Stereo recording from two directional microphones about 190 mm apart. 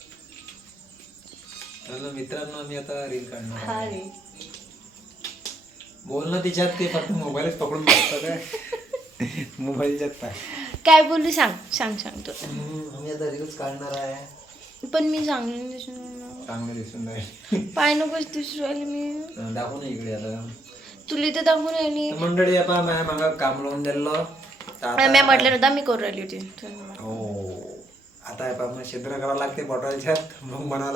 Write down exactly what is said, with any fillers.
मित्रांनो आम्ही आता रील काढणार. हा रे बोल ना तिच्यात, ते फक्त मोबाईलच पकडून बसतं काय मोबाईल जात काय बोलू सांग सांग सांग तू. आम्ही आता रील्स काढणार आहे. पण मी चांगलं दिसून चांगलं दिसून नाही पाय नकोच दिसू राहिले. मी दाखवू ना इकडे आता तुला इथे दाखवून राहिली मंडळी. आपण माझ्या मागं काम लावून दिलं मी म्हटलं नव्हतं मी करू राहिली होती. हो आता आपण छिद्र करावं लागते बॉटलच्या मग बनावं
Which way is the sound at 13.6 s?
15° left (ahead or behind).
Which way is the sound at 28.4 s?
10° left (ahead or behind).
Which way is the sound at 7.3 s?
10° left (ahead or behind).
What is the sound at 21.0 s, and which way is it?
A woman's voice, centre (ahead or behind).